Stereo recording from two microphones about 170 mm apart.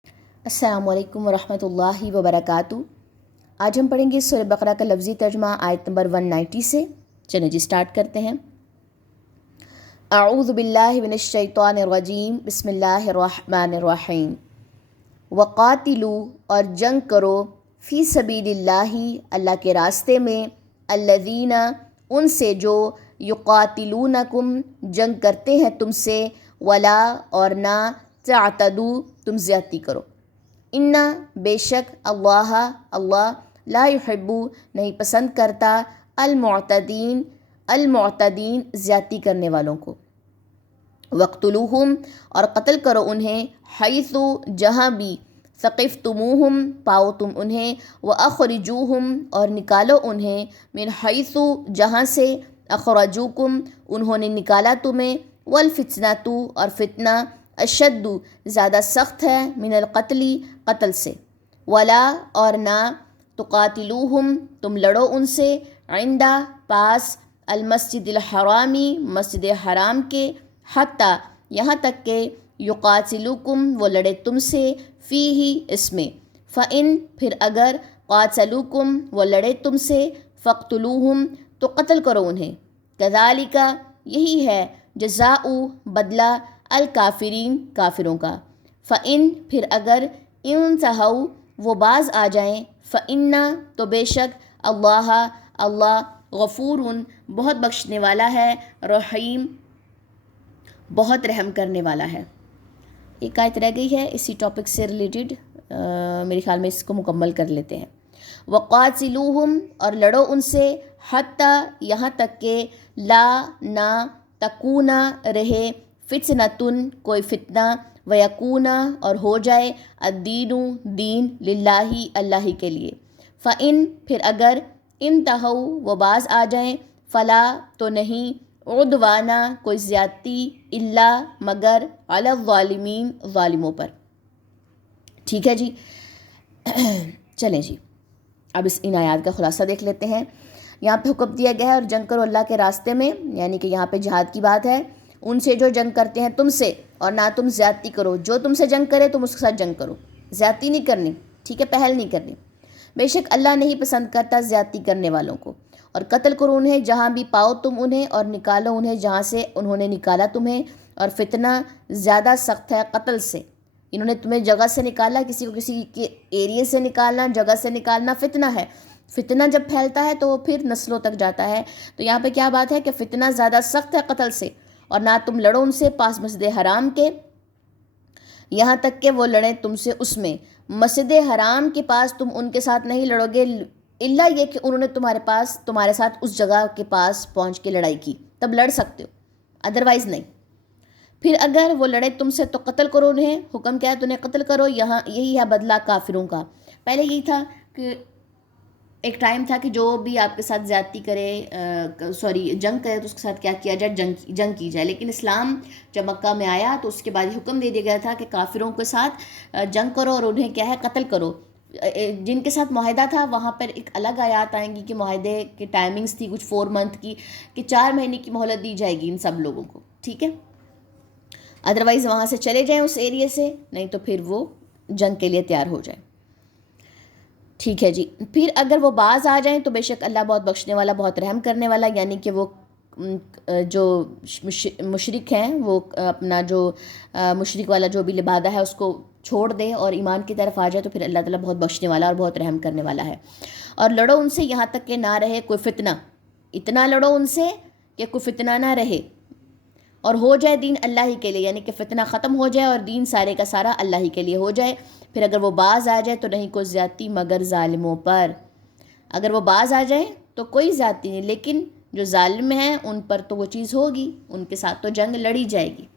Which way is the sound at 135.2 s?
30° left (ahead or behind).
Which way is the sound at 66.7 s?
30° left (ahead or behind).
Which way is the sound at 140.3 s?
10° left (ahead or behind).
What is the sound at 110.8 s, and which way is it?
A woman's voice, 25° left (ahead or behind).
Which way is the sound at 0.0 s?
25° left (ahead or behind).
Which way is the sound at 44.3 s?
20° left (ahead or behind).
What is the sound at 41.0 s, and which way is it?
A woman's voice, 20° left (ahead or behind).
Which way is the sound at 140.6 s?
20° left (ahead or behind).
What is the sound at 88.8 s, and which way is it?
A woman's voice, 30° left (ahead or behind).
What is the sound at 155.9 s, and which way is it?
A woman's voice, 25° left (ahead or behind).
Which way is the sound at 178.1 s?
25° left (ahead or behind).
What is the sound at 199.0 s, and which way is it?
A woman's voice, 40° left (ahead or behind).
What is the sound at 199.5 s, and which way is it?
A woman's voice, 35° left (ahead or behind).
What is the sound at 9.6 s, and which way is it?
A woman's voice, 20° left (ahead or behind).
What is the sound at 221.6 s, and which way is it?
Speech, 35° left (ahead or behind).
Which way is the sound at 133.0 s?
30° left (ahead or behind).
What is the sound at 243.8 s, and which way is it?
A woman's voice, 30° left (ahead or behind).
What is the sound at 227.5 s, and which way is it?
A woman's voice, 30° left (ahead or behind).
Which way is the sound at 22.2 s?
15° left (ahead or behind).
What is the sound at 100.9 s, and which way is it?
A woman's voice, 40° left (ahead or behind).